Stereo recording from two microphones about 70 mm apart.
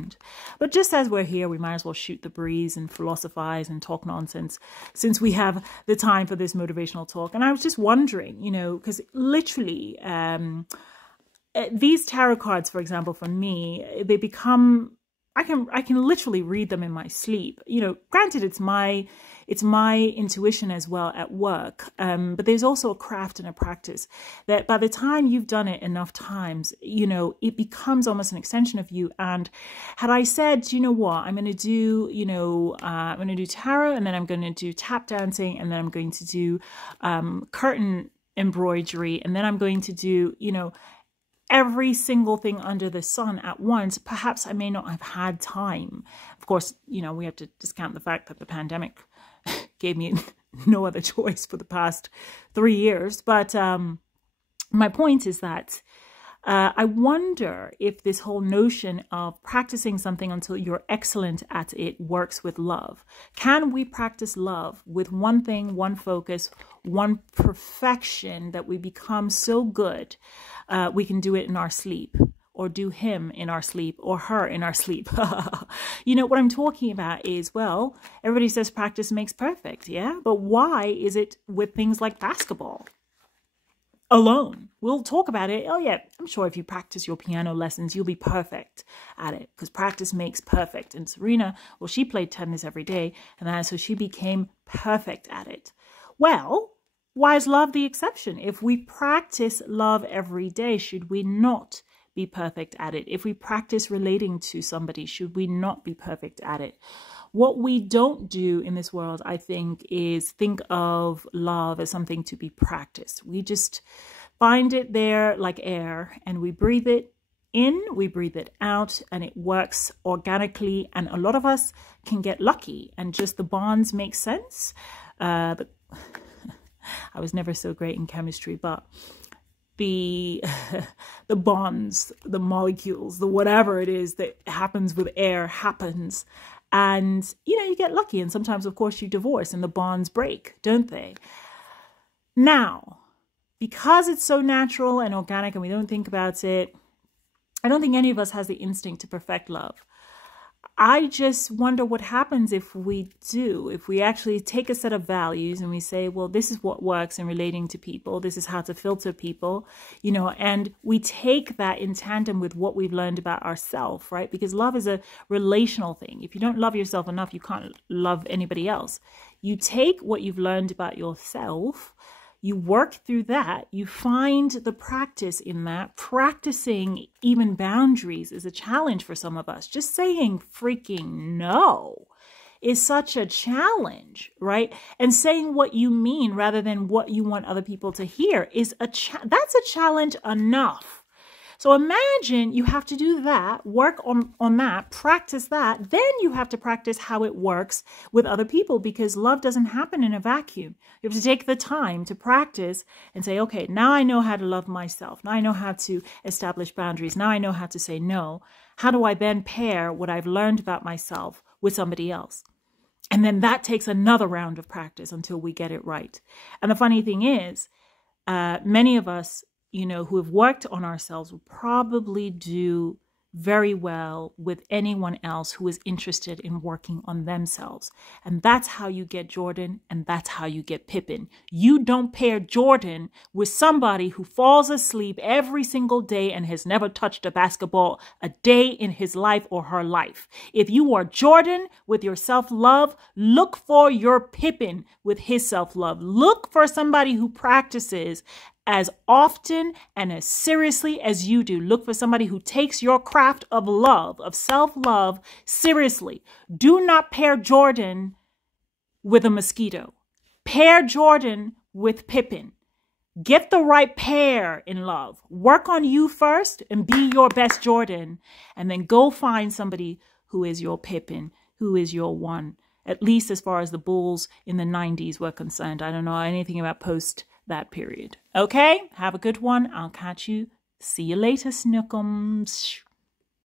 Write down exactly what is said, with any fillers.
But just as we're here, we might as well shoot the breeze and philosophize and talk nonsense since we have the time for this motivational talk. And I was just wondering, you know, because literally um, these tarot cards, for example, for me, they become, I can, I can literally read them in my sleep. You know, granted, it's my, it's my intuition as well at work. Um, but there's also a craft and a practice that by the time you've done it enough times, you know, it becomes almost an extension of you. And had I said, you know what, I'm going to do, you know, uh, I'm going to do tarot, and then I'm going to do tap dancing, and then I'm going to do um, curtain embroidery, and then I'm going to do, you know, every single thing under the sun at once, perhaps I may not have had time. Of course, you know, we have to discount the fact that the pandemic gave me no other choice for the past three years. But um, my point is that uh, I wonder if this whole notion of practicing something until you're excellent at it works with love. Can we practice love with one thing, one focus, one perfection that we become so good uh, we can do it in our sleep, or do him in our sleep, or her in our sleep? You know, what I'm talking about is, well, everybody says practice makes perfect, yeah? But why is it with things like basketball alone? We'll talk about it. Oh yeah, I'm sure if you practice your piano lessons, you'll be perfect at it, because practice makes perfect. And Serena, well, she played tennis every day, and that, so she became perfect at it. Well, why is love the exception? If we practice love every day, should we not be perfect at it? If we practice relating to somebody, should we not be perfect at it? What we don't do in this world, I think, is think of love as something to be practiced. We just find it there like air, and we breathe it in, we breathe it out, and it works organically. And a lot of us can get lucky and just the bonds make sense. Uh, but I was never so great in chemistry, but the the bonds, the molecules, the whatever it is that happens with air happens. And, you know, you get lucky. And sometimes, of course, you divorce and the bonds break, don't they? Now, because it's so natural and organic and we don't think about it, I don't think any of us has the instinct to perfect love. I just wonder what happens if we do, if we actually take a set of values and we say, well, this is what works in relating to people. This is how to filter people, you know, and we take that in tandem with what we've learned about ourselves, right? Because love is a relational thing. If you don't love yourself enough, you can't love anybody else. You take what you've learned about yourself, you work through that, you find the practice in that. Practicing even boundaries is a challenge for some of us. Just saying freaking no is such a challenge, right? And saying what you mean rather than what you want other people to hear is a cha- that's a challenge enough. So imagine you have to do that, work on, on that, practice that. Then you have to practice how it works with other people, because love doesn't happen in a vacuum. You have to take the time to practice and say, okay, now I know how to love myself. Now I know how to establish boundaries. Now I know how to say no. How do I then pair what I've learned about myself with somebody else? And then that takes another round of practice until we get it right. And the funny thing is, uh, many of us, you know, who have worked on ourselves will probably do very well with anyone else who is interested in working on themselves. And that's how you get Jordan, and that's how you get Pippin. You don't pair Jordan with somebody who falls asleep every single day and has never touched a basketball a day in his life or her life. If you are Jordan with your self-love, look for your Pippin with his self-love. Look for somebody who practices as often and as seriously as you do. Look for somebody who takes your craft of love, of self-love, seriously. Do not pair Jordan with a mosquito. Pair Jordan with Pippin. Get the right pair in love. Work on you first and be your best Jordan. And then go find somebody who is your Pippin, who is your one. At least as far as the Bulls in the nineties were concerned. I don't know anything about post that period. Okay, have a good one. I'll catch you. See you later, Snookums.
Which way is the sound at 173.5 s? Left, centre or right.
Centre.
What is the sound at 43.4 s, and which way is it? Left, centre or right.
A woman's voice, left.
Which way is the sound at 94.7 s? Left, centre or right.
Left.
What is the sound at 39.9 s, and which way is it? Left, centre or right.
Speech, left.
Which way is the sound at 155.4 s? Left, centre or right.
Left.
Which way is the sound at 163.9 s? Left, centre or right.
Left.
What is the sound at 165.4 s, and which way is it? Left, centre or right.
Speech, centre.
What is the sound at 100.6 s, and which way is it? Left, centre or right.
Speech, centre.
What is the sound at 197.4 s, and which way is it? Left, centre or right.
Speech, left.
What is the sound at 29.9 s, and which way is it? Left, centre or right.
Speech, left.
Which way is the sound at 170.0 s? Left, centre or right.
Centre.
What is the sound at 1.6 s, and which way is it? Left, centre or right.
A woman's voice, left.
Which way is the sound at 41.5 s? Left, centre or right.
Left.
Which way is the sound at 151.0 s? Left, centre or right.
Left.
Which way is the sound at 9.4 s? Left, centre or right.
Left.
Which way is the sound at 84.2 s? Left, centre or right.
Centre.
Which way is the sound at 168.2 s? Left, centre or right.
Centre.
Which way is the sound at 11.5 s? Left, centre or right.
Left.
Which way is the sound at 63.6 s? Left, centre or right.
Left.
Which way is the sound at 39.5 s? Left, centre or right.
Centre.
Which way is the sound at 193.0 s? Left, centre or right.
Left.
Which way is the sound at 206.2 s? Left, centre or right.
Left.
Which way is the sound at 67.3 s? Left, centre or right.
Left.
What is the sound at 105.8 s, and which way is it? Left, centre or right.
Speech, right.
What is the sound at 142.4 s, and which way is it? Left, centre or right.
Speech, left.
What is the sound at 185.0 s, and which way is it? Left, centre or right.
Speech, left.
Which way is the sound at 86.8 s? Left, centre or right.
Centre.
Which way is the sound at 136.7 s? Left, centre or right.
Left.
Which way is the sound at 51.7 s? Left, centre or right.
Left.